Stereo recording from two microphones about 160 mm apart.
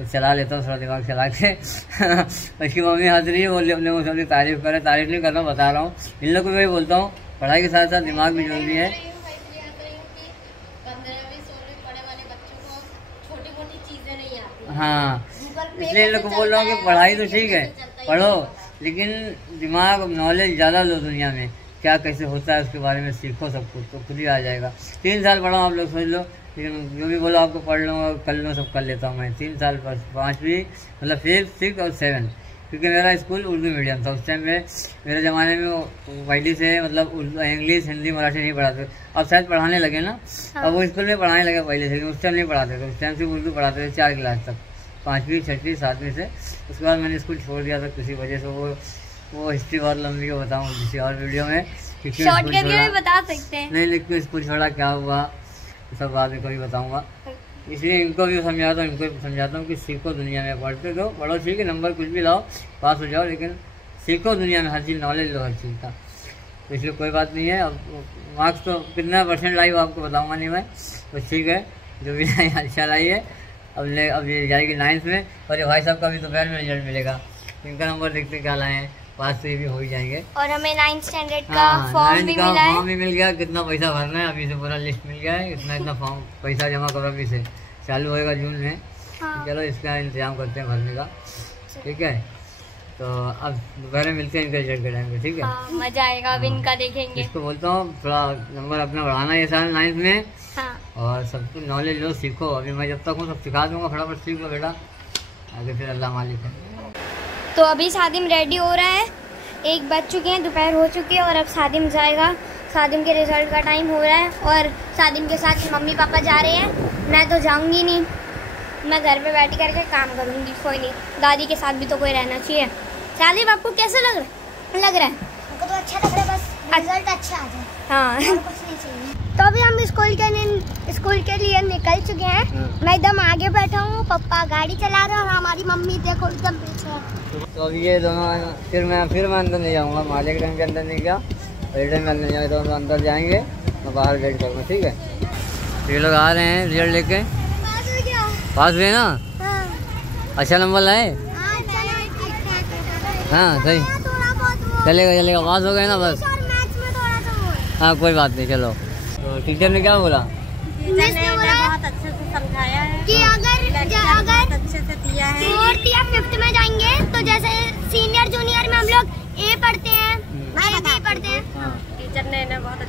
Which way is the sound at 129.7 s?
20° left (ahead or behind).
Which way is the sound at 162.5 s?
10° right (ahead or behind).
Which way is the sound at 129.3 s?
20° left (ahead or behind).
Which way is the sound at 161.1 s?
Centre (ahead or behind).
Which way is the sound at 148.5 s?
10° left (ahead or behind).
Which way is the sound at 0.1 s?
15° left (ahead or behind).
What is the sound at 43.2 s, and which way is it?
A man's voice, 15° left (ahead or behind).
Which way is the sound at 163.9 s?
5° left (ahead or behind).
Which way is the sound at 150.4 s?
20° left (ahead or behind).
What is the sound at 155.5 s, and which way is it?
Vehicle, 25° left (ahead or behind).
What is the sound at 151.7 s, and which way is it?
Vehicle, 40° left (ahead or behind).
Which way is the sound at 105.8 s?
15° left (ahead or behind).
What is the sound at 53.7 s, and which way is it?
A man's voice, 20° left (ahead or behind).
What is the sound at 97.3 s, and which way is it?
A man's voice, 15° left (ahead or behind).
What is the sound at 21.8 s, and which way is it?
Speech, 15° left (ahead or behind).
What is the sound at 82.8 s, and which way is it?
A man's voice, 15° left (ahead or behind).